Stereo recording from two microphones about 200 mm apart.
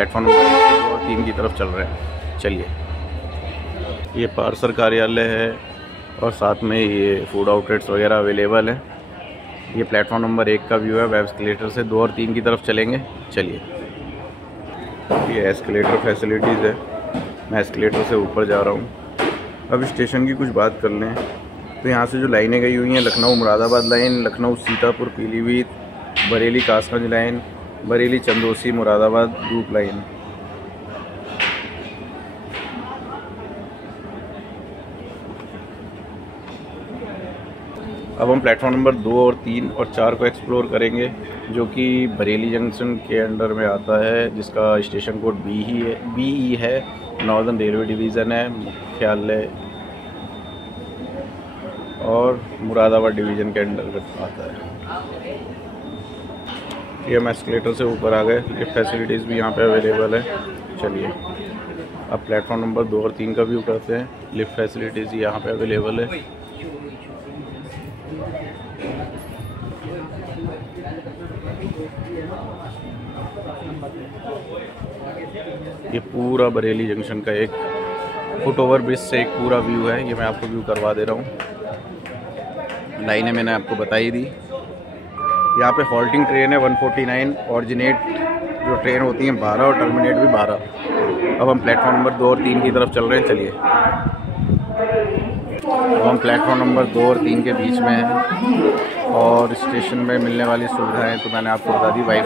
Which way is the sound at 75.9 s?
5° left (ahead or behind).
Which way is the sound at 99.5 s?
5° left (ahead or behind).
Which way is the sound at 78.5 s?
Centre (ahead or behind).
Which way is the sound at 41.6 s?
10° left (ahead or behind).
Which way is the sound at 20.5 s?
10° left (ahead or behind).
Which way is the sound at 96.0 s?
Centre (ahead or behind).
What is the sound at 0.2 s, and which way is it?
Speech, centre (ahead or behind).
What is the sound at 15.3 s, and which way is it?
Speech, 5° left (ahead or behind).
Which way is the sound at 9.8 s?
5° left (ahead or behind).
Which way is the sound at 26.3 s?
10° left (ahead or behind).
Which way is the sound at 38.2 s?
Centre (ahead or behind).